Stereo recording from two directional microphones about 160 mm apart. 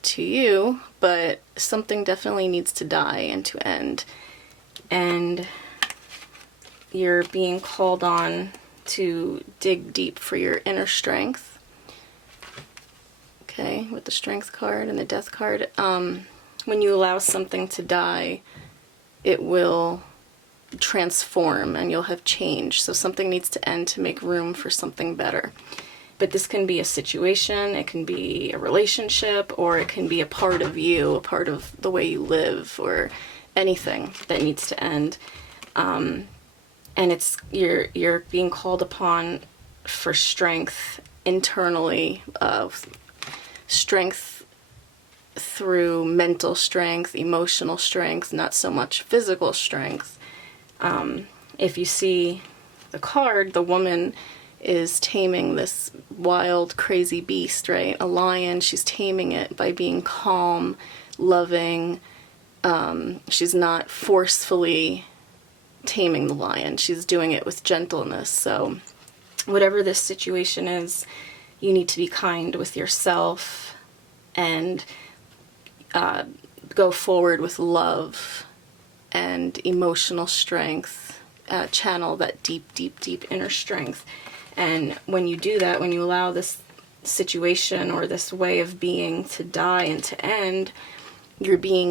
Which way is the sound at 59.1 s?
30° right (ahead or behind).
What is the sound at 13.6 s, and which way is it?
Speech, 25° right (ahead or behind).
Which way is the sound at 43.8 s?
25° right (ahead or behind).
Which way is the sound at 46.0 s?
25° right (ahead or behind).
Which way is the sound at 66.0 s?
30° right (ahead or behind).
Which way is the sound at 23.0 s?
25° right (ahead or behind).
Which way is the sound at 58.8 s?
45° right (ahead or behind).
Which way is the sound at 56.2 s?
45° right (ahead or behind).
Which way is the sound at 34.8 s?
25° right (ahead or behind).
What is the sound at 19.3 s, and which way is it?
Speech, 30° right (ahead or behind).